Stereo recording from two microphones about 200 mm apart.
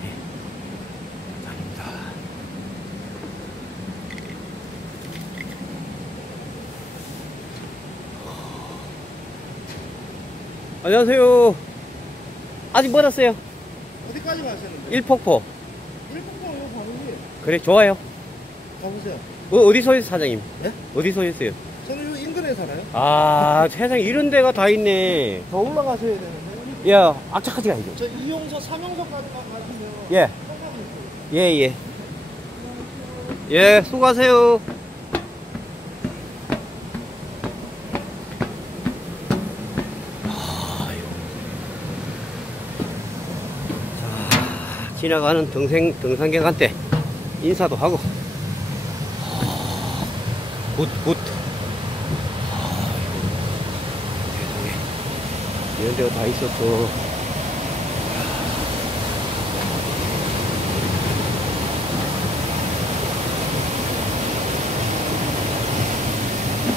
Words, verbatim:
간다. 안녕하세요. 아직 멀었어요. 어디까지 가시는데? 일폭포. 일폭포 이거 가보니? 그래, 좋아요. 가보세요. 어, 어디 소유세요, 사장님? 네? 어디 소유세요? 저는 이 인근에 살아요. 아, 세상에 이런 데가 다 있네. 더 올라가셔야 되는데. 야, 악착같이 가야죠. 저 이용서, 삼용서까지만 가시면. 예. 예, 예. 예, 수고하세요. 자, 지나가는 등생, 등산객한테 인사도 하고. 굿, 굿. 이런 데가 다 있었어.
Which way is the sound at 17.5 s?
5° left (ahead or behind).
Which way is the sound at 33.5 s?
Centre (ahead or behind).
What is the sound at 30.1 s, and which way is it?
Speech, 10° right (ahead or behind).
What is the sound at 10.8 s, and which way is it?
A man's voice, 10° left (ahead or behind).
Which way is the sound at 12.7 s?
5° left (ahead or behind).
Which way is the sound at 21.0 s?
10° left (ahead or behind).